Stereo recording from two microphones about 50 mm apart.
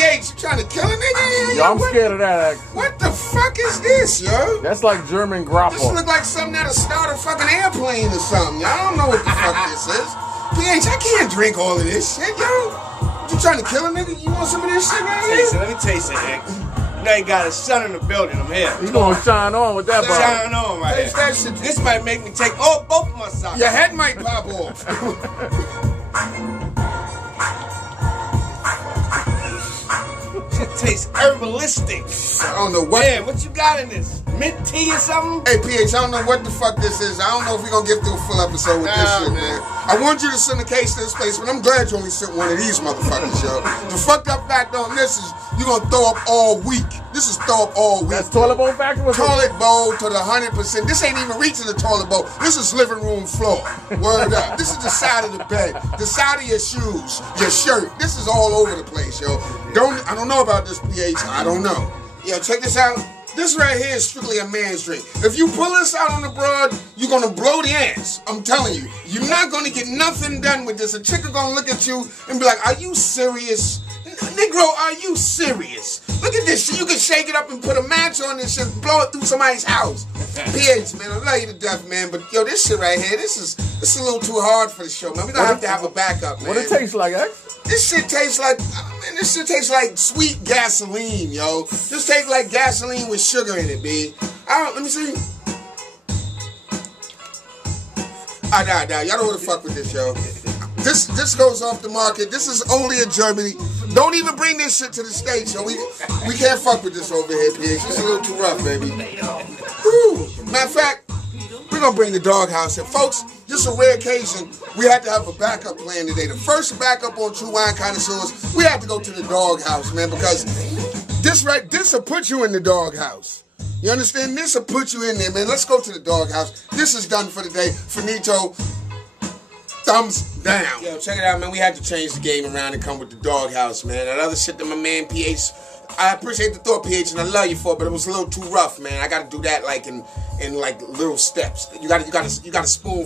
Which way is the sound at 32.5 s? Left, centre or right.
Left.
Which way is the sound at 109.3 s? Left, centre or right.
Centre.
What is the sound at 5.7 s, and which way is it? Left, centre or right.
Speech, centre.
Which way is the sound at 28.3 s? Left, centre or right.
Right.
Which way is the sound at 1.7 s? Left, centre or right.
Left.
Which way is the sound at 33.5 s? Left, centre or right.
Centre.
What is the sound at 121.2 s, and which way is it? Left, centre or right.
Speech, centre.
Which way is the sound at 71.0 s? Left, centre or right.
Left.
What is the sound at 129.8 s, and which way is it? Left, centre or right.
Speech, centre.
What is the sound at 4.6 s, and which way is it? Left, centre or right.
Speech, left.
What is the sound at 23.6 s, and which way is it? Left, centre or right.
Speech, left.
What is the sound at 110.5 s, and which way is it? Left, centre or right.
Speech, centre.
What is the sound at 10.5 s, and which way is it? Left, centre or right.
Speech, centre.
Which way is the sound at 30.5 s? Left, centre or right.
Centre.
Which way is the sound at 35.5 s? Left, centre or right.
Centre.